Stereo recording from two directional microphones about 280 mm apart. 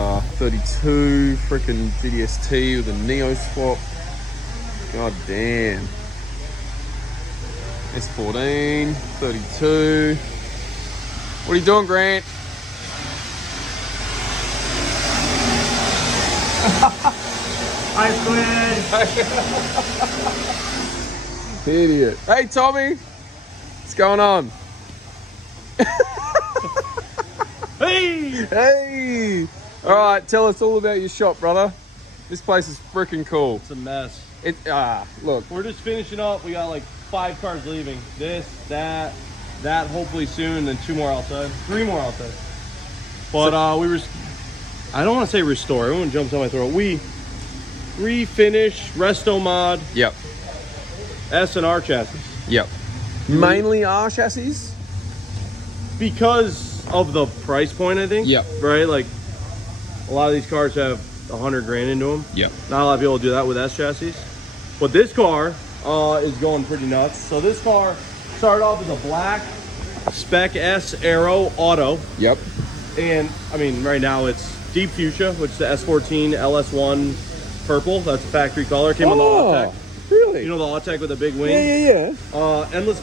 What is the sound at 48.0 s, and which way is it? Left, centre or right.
Speech, centre.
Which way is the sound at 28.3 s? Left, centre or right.
Right.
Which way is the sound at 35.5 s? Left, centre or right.
Centre.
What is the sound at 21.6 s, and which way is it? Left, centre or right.
Speech, right.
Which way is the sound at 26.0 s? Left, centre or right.
Centre.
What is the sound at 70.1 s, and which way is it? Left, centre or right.
Speech, centre.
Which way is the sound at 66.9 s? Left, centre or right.
Left.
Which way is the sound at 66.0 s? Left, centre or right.
Centre.